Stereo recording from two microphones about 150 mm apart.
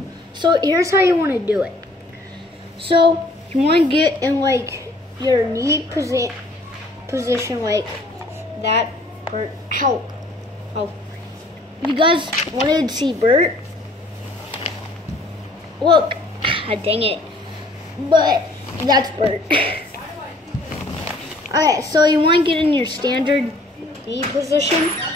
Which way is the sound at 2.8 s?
35° right (ahead or behind).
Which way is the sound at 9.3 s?
55° right (ahead or behind).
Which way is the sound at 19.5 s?
35° right (ahead or behind).